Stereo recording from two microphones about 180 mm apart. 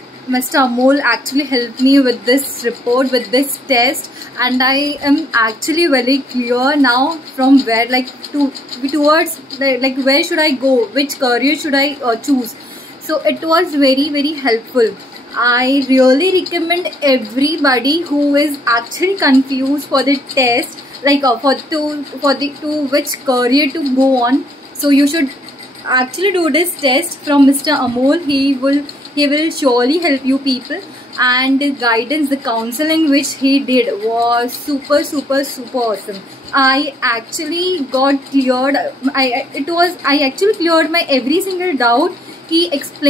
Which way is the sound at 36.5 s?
20° right (ahead or behind).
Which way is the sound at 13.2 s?
20° right (ahead or behind).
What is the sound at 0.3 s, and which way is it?
A woman's voice, 15° right (ahead or behind).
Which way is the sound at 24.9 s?
20° right (ahead or behind).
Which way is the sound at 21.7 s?
20° right (ahead or behind).